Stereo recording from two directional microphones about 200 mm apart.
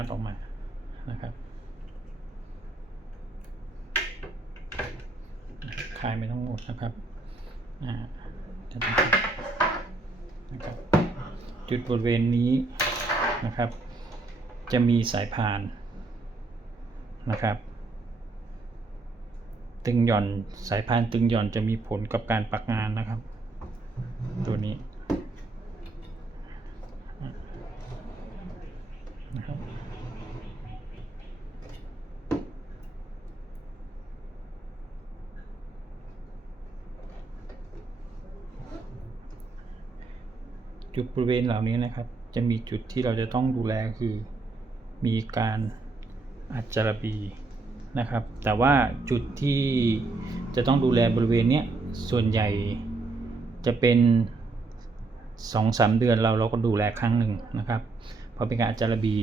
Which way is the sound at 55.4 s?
20° right (ahead or behind).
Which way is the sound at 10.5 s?
20° right (ahead or behind).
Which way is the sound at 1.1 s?
25° right (ahead or behind).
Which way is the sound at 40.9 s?
25° right (ahead or behind).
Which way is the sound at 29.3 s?
30° right (ahead or behind).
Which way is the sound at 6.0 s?
30° right (ahead or behind).